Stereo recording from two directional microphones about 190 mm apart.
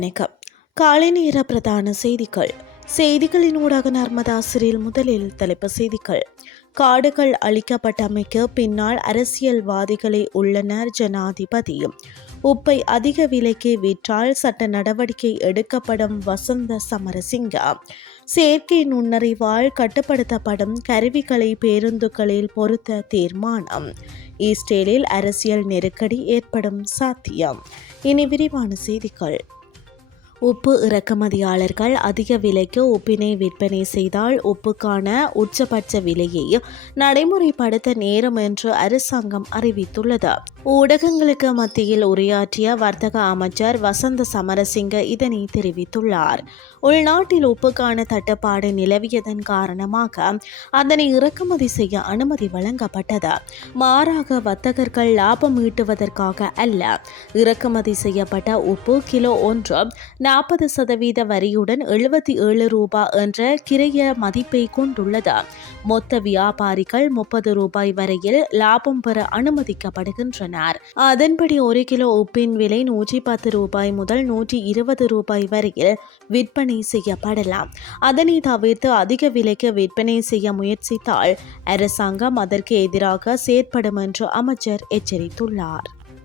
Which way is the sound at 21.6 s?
35° left (ahead or behind).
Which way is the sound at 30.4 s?
40° left (ahead or behind).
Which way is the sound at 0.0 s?
40° left (ahead or behind).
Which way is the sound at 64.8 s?
40° left (ahead or behind).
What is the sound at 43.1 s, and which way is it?
Speech, 40° left (ahead or behind).